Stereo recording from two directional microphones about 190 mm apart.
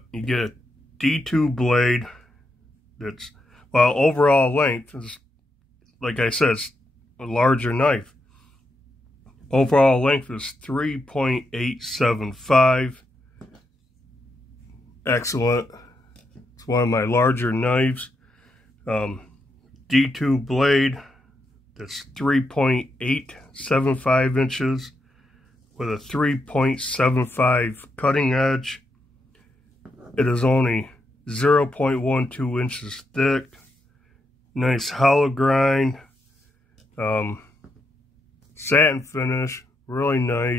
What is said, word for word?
You get a D two blade that's, well, overall length is, like I said, it's a larger knife. Overall length is three point eight seven five. Excellent. It's one of my larger knives. Um, D two blade that's three point eight seven five inches with a three point seven five cutting edge. It is only zero point one two inches thick. Nice hollow grind. Um, satin finish. Really nice.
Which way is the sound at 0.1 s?
Centre (ahead or behind).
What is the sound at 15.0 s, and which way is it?
Speech, 15° left (ahead or behind).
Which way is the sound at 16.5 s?
20° left (ahead or behind).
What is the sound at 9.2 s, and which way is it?
Speech, 5° left (ahead or behind).